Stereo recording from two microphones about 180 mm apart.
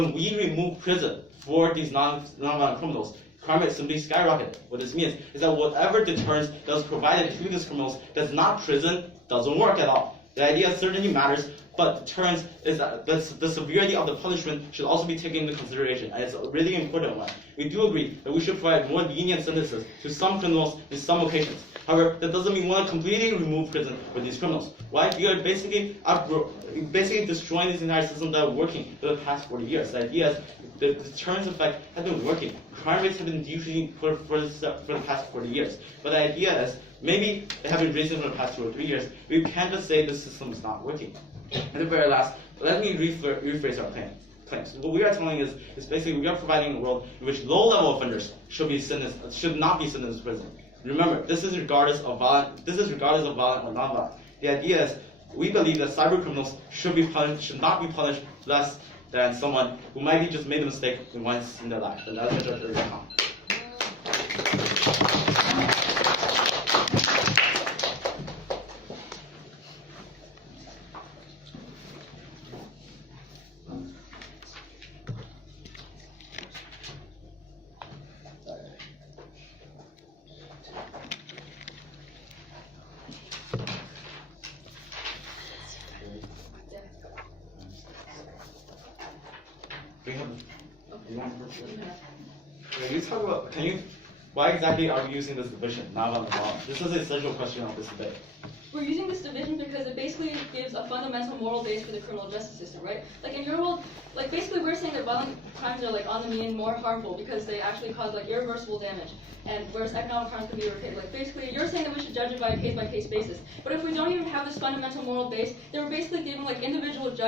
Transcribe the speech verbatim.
When we remove prison for these non, non-violent criminals, crime rate simply skyrocketed. What this means is that whatever deterrence that was provided to these criminals that's not prison doesn't work at all. The idea certainly matters, but deterrence is that the, the severity of the punishment should also be taken into consideration, and it's a really important one. We do agree that we should provide more lenient sentences to some criminals in some occasions. However, that doesn't mean we want to completely remove prison for these criminals. Why? We are basically basically destroying this entire system that was working for the past forty years. The idea is the deterrence effect has been working. Crime rates have been decreasing for, for, the, for the past forty years. But the idea is maybe they have been raising for the past two or three years. We can't just say the system is not working. And the very last, let me rephrase our claim. claims. What we are telling is, is basically we are providing a world in which low-level offenders should be sentenced, should not be sentenced to prison. Remember, this is regardless of violent, this is regardless of violent or non-violent. The idea is we believe that cyber criminals should be punished, should not be punished less than someone who might be just made a mistake once in their life. And that's what Judge Kong. Can you talk about, can you, why exactly are we using this division, not on the law? This is a central question of this debate. We're using this division because it basically gives a fundamental moral base for the criminal justice system, right? Like in your world, like basically we're saying that violent crimes are like on the mean more harmful because they actually cause like irreversible damage, and whereas economic crimes can be repaid. Like basically you're saying that we should judge it by a case by case basis. But if we don't even have this fundamental moral base, then we're basically giving like individual judges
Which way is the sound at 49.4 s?
45° right (ahead or behind).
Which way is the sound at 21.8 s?
45° right (ahead or behind).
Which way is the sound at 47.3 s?
45° right (ahead or behind).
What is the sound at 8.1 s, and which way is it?
Speech, 45° right (ahead or behind).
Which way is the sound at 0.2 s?
45° right (ahead or behind).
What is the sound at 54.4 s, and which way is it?
A man's voice, 45° right (ahead or behind).